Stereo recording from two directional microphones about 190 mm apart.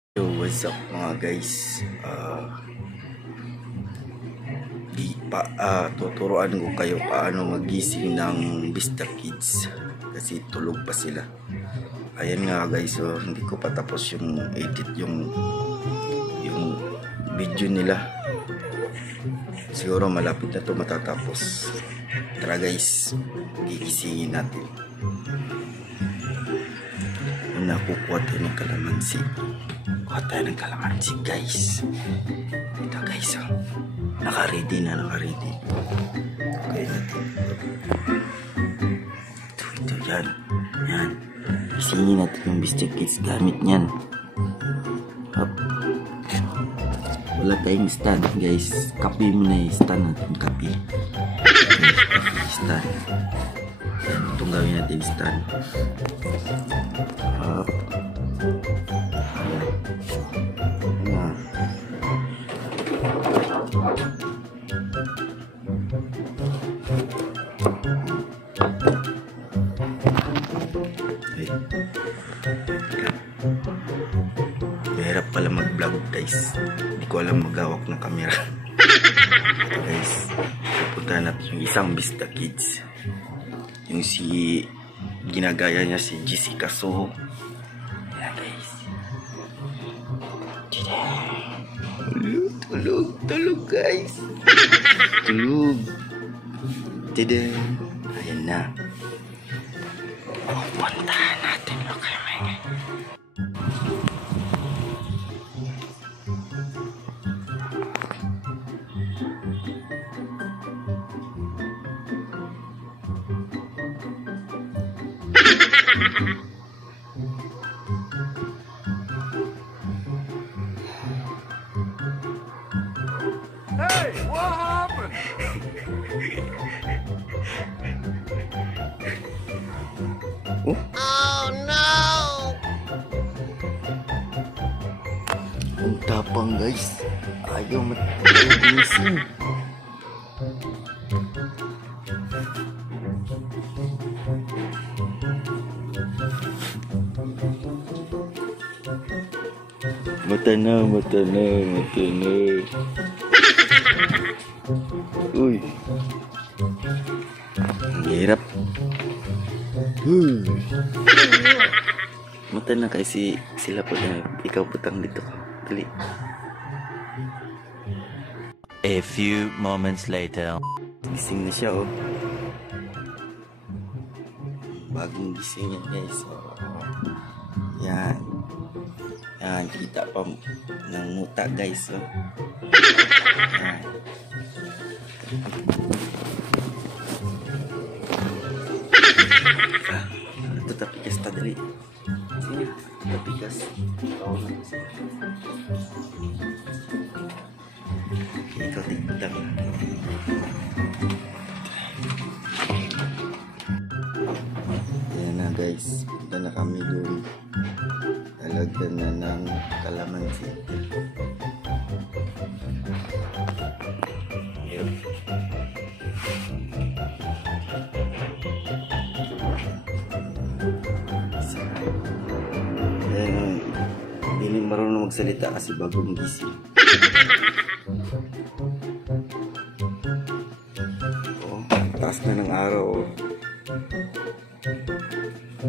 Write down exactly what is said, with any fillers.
Yo, what's up mga guys? Uh, di pa uh, tuturuan ko kayo paano magising ng Vista Kids kasi tulog pa sila. Ayan nga guys, so hindi ko pa tapos yung edit yung yung video nila. Siguro malapit na to matatapos. Tara guys, gigisingin natin. Una, kukuha tayo ng kalamansi. Kuha tayo ng kalamansi guys. Ito guys, oh. Naka-ready na, naka-ready. Okay natin. Ito, ito, yan. Yan. Isingin natin yung Vista Kids gamit nyan. Hop. Wala tayong stand guys. Kapi mo na yung stand natin. Kapi. Stand. Itong gawin natin stand. Hop. Nah. Hey. Mahirap pala mag-vlog guys. Hindi ko alam maghawak ng camera. Ito guys, pupuntahan natin yung isang Vista Kids. Yung si ginagaya niya si Jessica Soho. Yan guys. Tulog, tulog, tulog guys. Tulog. Tideng. Ayan na. Pupuntahan natin lo kami. Hey, what happened? Oh. Oh no! Ang tapang guys. Ayaw matulog. Mata na, mata na, mata na. Uy. Ang hirap. Hmm. Mata na kasi sila po na ikaw putang dito. Dali. A few moments later. Gising na siya oh. Bagong gising niya guys. Yan. Yan, kita pa ng muta guys oh. Yan. Ah, ito tapikas ta dali. Sini, tapikas. Okay, ikaw tignan. Ayan na guys, punta na kami doon. Talagyan na ng kalamansi. Yep. Hindi marunong magsalita kasi bagong gising. Oh, taas na ng araw oh.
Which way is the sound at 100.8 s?
Centre (ahead or behind).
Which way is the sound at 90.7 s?
15° left (ahead or behind).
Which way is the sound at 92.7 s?
5° right (ahead or behind).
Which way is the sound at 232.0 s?
30° left (ahead or behind).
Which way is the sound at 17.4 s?
5° left (ahead or behind).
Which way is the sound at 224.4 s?
10° left (ahead or behind).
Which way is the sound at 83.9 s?
15° right (ahead or behind).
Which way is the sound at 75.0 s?
10° right (ahead or behind).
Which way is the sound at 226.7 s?
Centre (ahead or behind).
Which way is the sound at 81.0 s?
5° right (ahead or behind).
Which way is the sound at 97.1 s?
15° left (ahead or behind).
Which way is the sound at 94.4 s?
Centre (ahead or behind).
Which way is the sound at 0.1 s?
Centre (ahead or behind).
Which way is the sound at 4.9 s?
Centre (ahead or behind).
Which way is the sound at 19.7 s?
Centre (ahead or behind).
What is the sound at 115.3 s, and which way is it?
Snicker, centre (ahead or behind).